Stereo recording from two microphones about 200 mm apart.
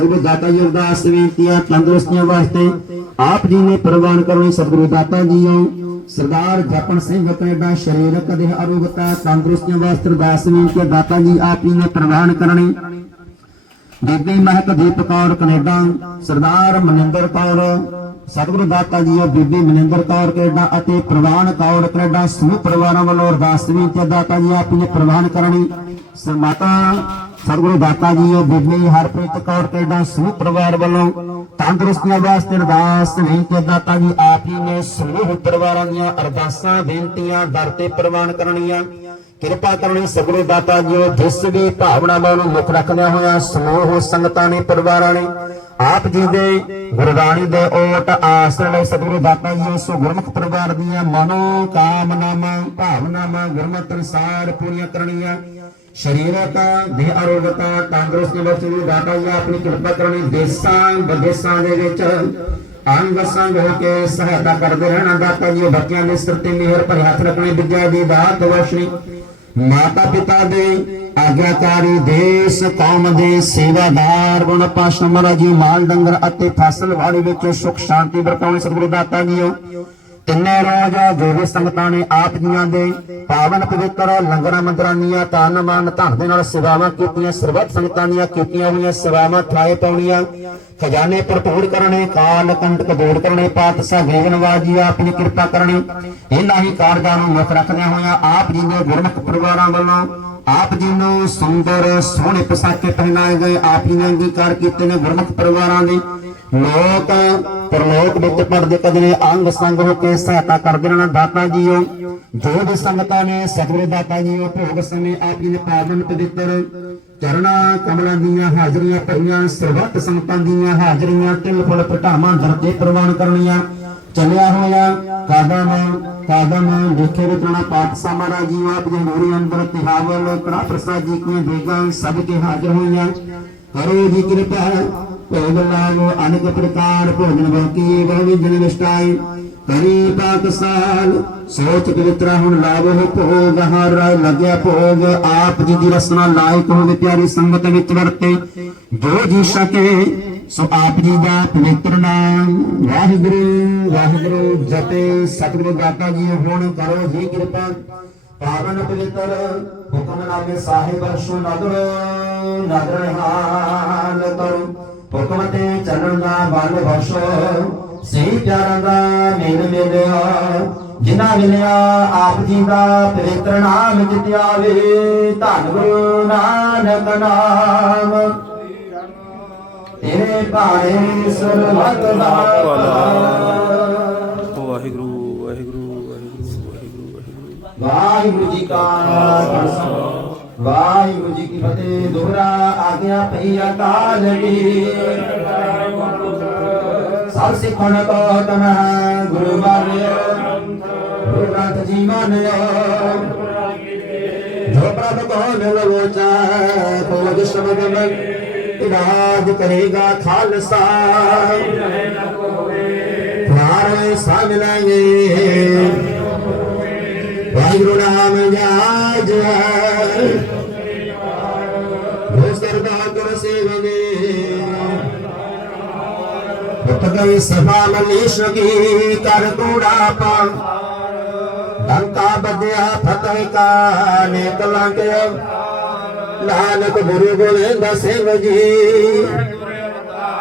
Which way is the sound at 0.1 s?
50° left (ahead or behind).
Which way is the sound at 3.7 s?
5° right (ahead or behind).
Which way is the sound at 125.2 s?
30° right (ahead or behind).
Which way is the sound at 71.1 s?
55° right (ahead or behind).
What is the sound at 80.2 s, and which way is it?
A man's voice, 5° left (ahead or behind).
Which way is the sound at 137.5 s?
45° left (ahead or behind).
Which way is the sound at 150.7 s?
30° right (ahead or behind).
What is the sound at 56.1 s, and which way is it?
A man's voice, 60° right (ahead or behind).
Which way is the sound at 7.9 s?
55° right (ahead or behind).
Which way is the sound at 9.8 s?
35° right (ahead or behind).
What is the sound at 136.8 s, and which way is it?
A man's voice, 40° left (ahead or behind).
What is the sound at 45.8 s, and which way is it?
A man's voice, 15° left (ahead or behind).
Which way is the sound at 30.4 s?
5° left (ahead or behind).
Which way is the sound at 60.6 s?
60° right (ahead or behind).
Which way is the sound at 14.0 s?
20° left (ahead or behind).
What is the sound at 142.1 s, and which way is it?
A man's voice, 60° left (ahead or behind).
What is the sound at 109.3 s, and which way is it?
A man's voice, 25° left (ahead or behind).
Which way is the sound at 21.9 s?
30° left (ahead or behind).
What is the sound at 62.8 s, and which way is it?
A man's voice, 60° right (ahead or behind).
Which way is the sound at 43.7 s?
20° left (ahead or behind).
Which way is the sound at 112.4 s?
20° right (ahead or behind).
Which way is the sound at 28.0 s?
Centre (ahead or behind).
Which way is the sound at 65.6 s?
60° right (ahead or behind).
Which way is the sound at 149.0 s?
10° right (ahead or behind).